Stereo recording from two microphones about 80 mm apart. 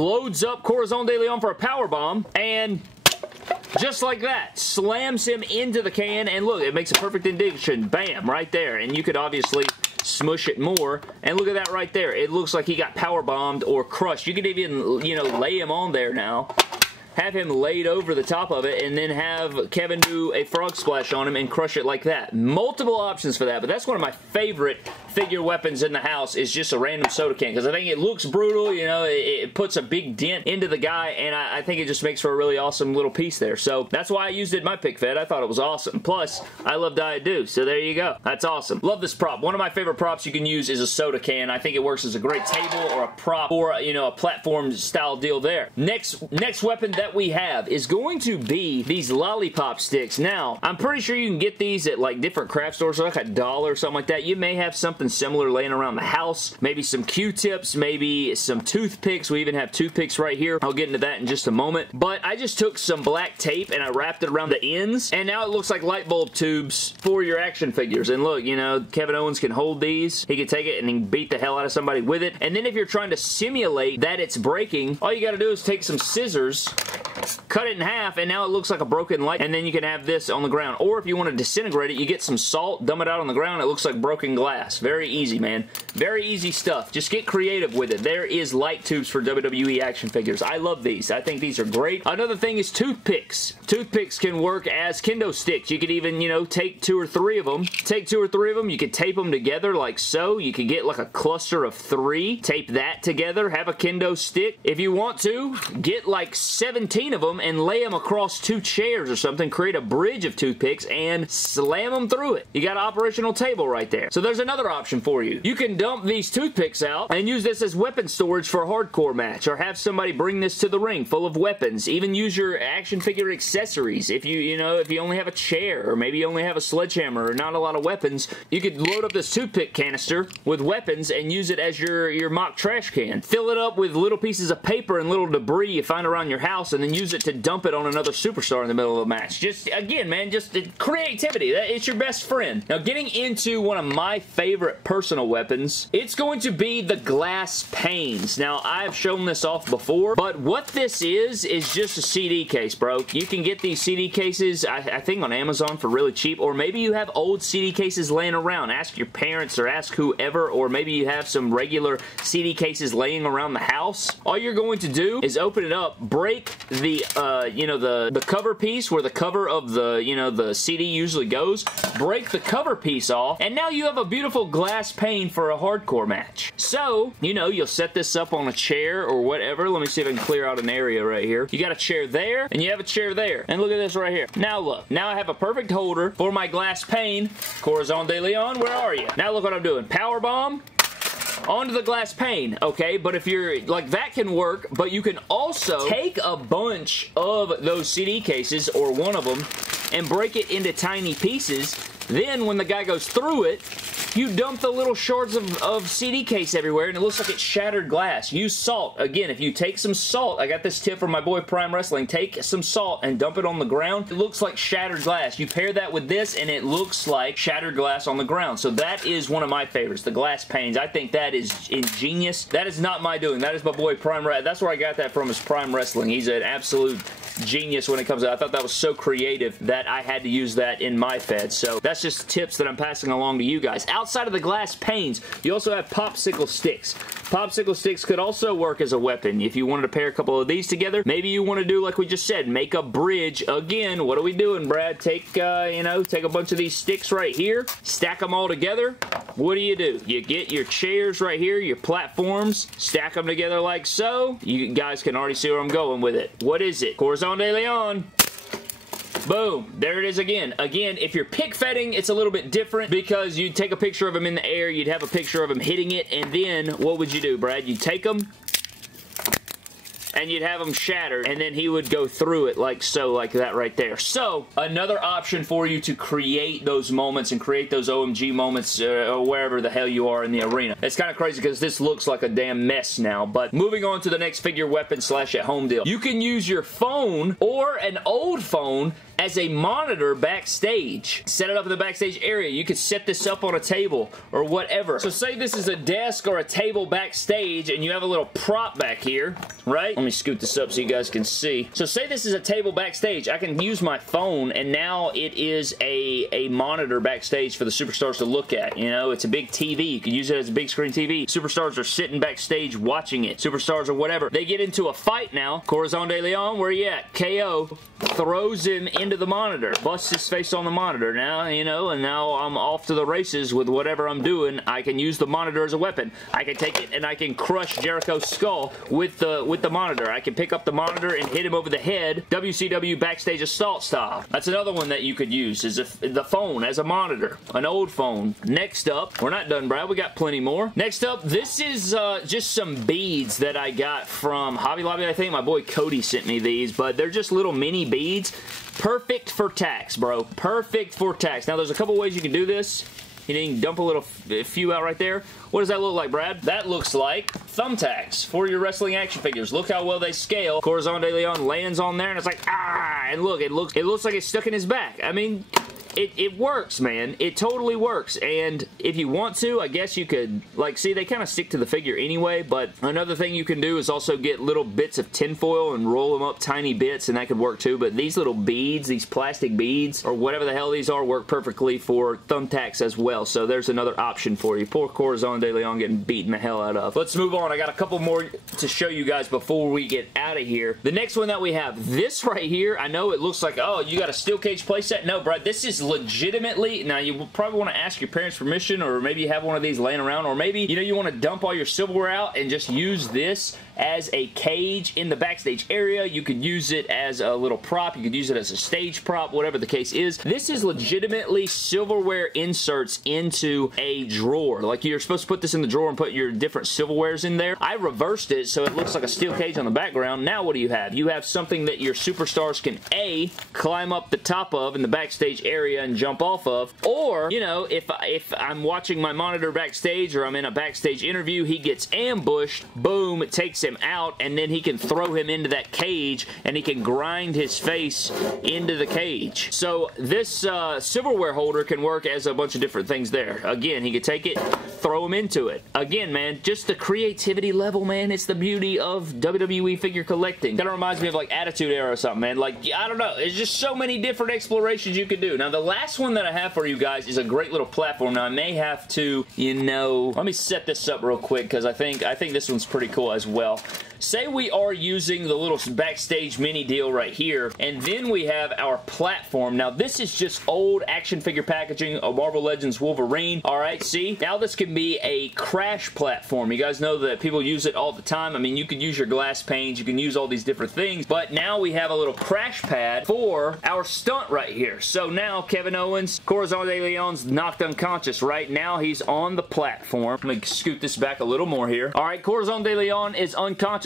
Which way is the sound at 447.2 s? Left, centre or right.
Centre.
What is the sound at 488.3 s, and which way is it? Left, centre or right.
Speech, centre.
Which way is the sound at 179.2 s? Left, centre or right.
Centre.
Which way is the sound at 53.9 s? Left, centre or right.
Centre.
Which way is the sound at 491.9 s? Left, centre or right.
Centre.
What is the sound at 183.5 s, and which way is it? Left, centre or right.
Speech, centre.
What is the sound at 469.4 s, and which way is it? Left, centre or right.
Speech, centre.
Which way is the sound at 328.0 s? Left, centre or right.
Centre.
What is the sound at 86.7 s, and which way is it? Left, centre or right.
Speech, centre.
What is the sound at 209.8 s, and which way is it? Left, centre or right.
Speech, centre.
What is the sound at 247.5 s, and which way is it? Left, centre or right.
Speech, centre.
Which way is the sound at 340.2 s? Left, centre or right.
Centre.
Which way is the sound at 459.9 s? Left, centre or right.
Centre.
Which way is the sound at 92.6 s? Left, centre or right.
Centre.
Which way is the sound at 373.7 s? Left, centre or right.
Centre.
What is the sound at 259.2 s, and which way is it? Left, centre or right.
Speech, right.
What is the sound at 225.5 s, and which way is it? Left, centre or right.
Speech, centre.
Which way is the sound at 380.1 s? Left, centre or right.
Centre.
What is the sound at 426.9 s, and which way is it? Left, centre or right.
Speech, centre.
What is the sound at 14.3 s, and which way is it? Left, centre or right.
Speech, centre.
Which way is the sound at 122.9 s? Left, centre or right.
Right.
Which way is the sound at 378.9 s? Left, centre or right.
Centre.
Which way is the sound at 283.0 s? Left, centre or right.
Centre.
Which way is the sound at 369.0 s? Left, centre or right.
Centre.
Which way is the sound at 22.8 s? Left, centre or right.
Centre.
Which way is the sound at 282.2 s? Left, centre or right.
Centre.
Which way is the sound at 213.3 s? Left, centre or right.
Centre.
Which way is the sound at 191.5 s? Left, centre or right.
Centre.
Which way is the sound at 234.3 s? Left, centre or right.
Centre.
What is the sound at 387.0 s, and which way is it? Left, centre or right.
Speech, centre.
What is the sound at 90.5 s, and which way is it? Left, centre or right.
Speech, right.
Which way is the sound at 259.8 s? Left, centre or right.
Centre.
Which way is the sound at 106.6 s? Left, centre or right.
Centre.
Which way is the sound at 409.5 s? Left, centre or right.
Centre.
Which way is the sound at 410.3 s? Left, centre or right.
Left.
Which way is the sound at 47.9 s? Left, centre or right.
Right.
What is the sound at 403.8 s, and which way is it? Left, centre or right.
Speech, left.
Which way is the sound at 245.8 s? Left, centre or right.
Left.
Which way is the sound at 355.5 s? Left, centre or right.
Centre.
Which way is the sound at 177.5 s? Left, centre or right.
Centre.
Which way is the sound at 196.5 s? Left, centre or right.
Centre.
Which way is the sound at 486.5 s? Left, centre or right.
Left.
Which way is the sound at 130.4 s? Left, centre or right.
Centre.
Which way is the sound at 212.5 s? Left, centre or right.
Centre.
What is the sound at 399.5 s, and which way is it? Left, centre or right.
Speech, left.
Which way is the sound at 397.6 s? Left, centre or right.
Centre.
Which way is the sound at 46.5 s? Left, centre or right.
Centre.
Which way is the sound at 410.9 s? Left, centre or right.
Centre.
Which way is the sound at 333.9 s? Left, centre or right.
Centre.